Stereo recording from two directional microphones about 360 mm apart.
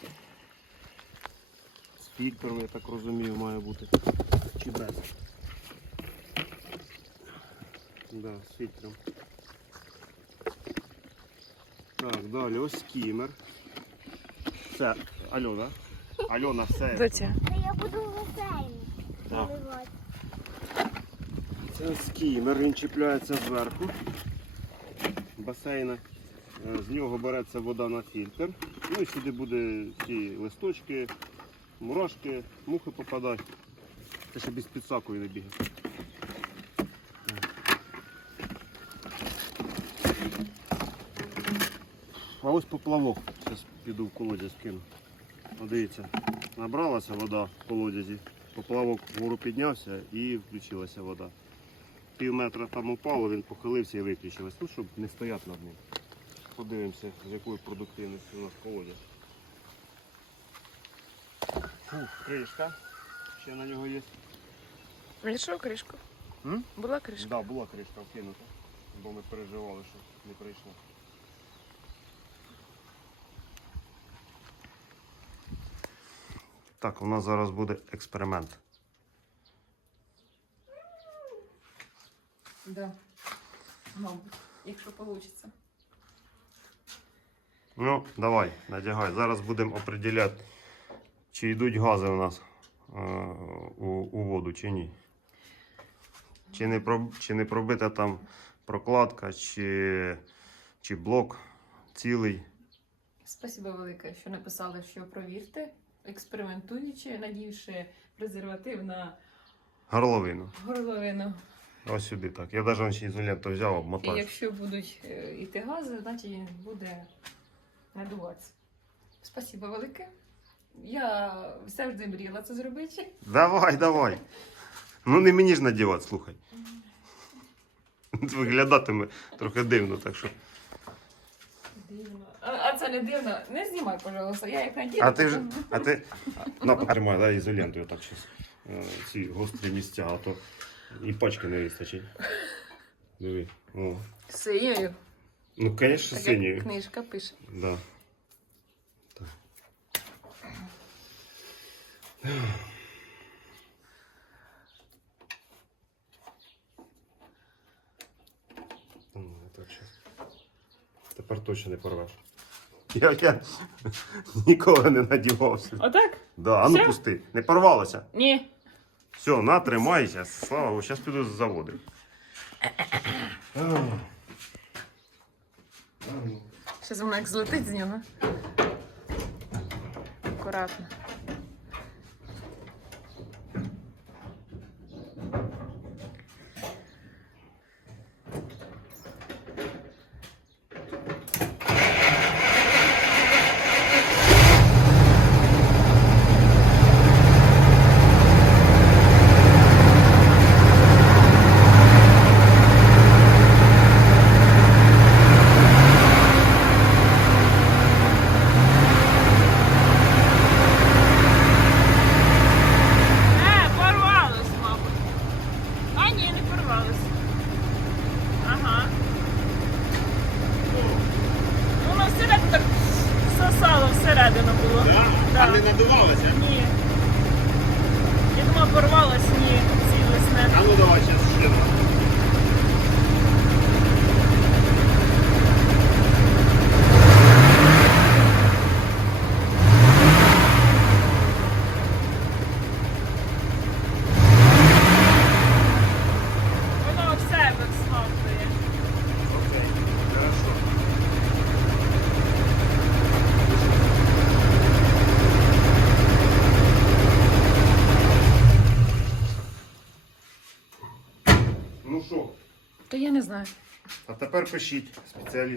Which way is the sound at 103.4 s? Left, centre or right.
Centre.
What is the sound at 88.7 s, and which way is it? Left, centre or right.
Speech, centre.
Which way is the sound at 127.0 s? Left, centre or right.
Centre.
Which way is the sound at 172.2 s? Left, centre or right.
Centre.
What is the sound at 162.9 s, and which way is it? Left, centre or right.
Speech, centre.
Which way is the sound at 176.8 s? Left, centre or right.
Centre.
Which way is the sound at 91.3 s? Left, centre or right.
Centre.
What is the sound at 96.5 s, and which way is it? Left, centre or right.
Speech, centre.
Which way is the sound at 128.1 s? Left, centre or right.
Centre.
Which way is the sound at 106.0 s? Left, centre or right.
Centre.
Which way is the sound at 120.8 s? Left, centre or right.
Centre.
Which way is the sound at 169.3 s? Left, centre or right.
Centre.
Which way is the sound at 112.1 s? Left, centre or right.
Centre.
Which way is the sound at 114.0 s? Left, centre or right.
Right.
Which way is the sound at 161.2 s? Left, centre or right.
Right.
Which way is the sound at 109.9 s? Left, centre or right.
Centre.